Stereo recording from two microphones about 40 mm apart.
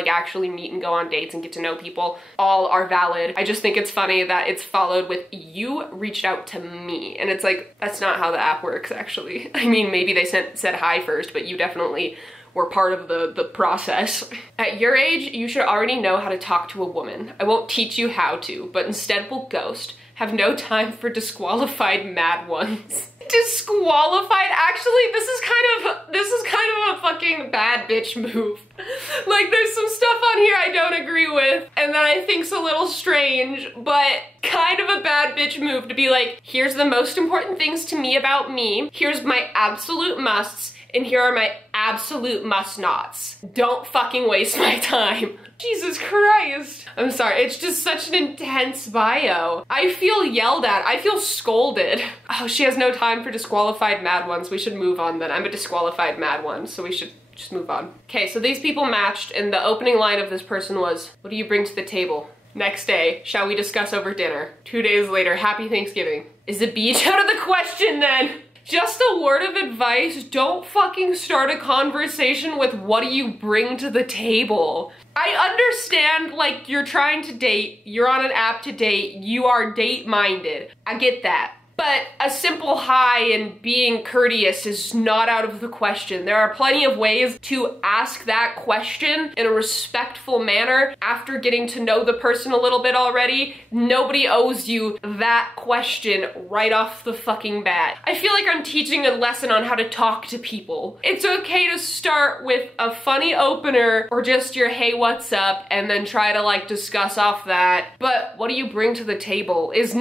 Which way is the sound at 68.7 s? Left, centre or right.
Centre.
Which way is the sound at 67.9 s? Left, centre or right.
Right.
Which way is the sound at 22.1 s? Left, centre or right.
Centre.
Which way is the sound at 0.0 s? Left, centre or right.
Centre.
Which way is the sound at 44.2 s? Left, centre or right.
Centre.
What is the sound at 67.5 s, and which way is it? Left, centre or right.
A woman's voice, right.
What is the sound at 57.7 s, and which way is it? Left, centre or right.
Speech, centre.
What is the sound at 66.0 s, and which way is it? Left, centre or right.
A woman's voice, centre.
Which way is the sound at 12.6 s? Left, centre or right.
Centre.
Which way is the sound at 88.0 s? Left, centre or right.
Centre.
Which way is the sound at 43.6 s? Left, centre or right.
Right.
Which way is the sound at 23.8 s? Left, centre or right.
Centre.